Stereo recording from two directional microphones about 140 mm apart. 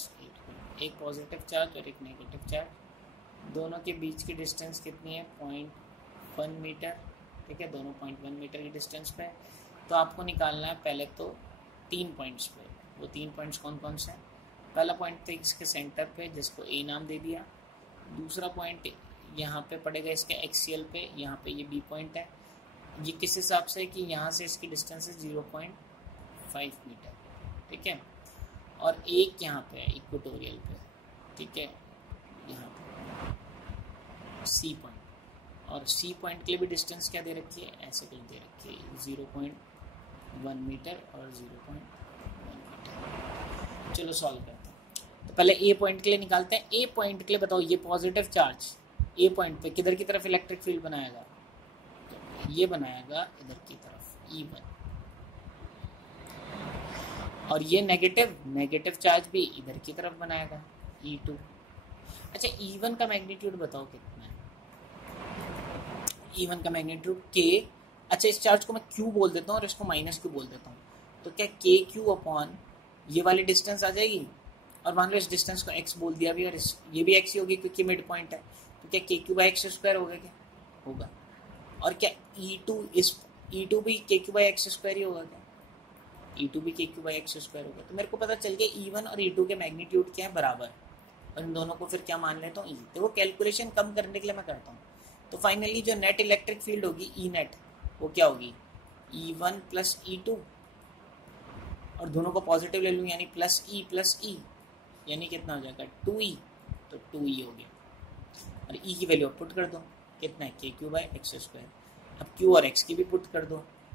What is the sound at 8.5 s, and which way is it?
Speech, 50° left (ahead or behind).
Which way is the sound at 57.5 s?
35° left (ahead or behind).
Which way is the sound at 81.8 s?
40° left (ahead or behind).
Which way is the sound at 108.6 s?
40° left (ahead or behind).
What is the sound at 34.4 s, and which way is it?
Speech, 40° left (ahead or behind).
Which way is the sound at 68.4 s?
40° left (ahead or behind).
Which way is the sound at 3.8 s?
45° left (ahead or behind).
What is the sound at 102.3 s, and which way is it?
Speech, 40° left (ahead or behind).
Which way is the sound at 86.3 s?
40° left (ahead or behind).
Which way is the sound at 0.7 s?
45° left (ahead or behind).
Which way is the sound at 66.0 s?
40° left (ahead or behind).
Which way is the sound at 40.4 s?
40° left (ahead or behind).